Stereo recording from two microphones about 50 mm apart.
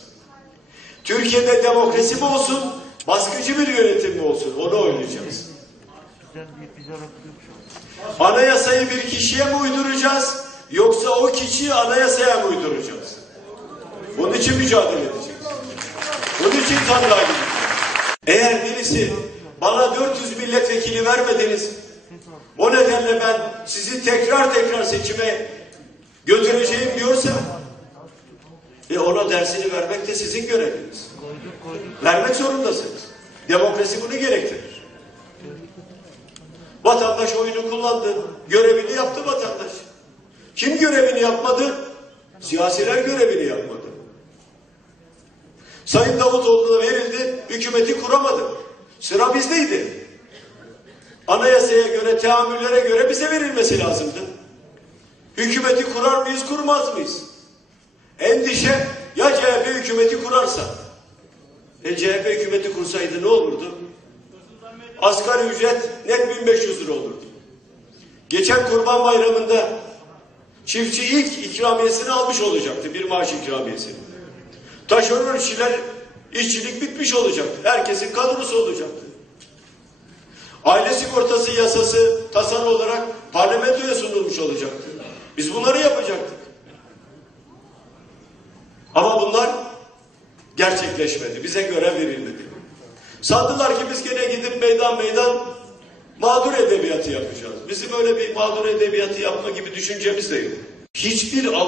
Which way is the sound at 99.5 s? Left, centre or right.
Centre.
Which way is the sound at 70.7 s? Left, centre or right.
Centre.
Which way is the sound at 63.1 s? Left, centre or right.
Centre.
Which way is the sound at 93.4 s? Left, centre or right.
Centre.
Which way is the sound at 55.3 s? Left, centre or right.
Centre.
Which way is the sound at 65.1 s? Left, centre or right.
Centre.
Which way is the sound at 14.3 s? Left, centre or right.
Centre.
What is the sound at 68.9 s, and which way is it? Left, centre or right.
A man's voice, centre.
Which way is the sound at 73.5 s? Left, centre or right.
Centre.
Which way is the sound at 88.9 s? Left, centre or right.
Centre.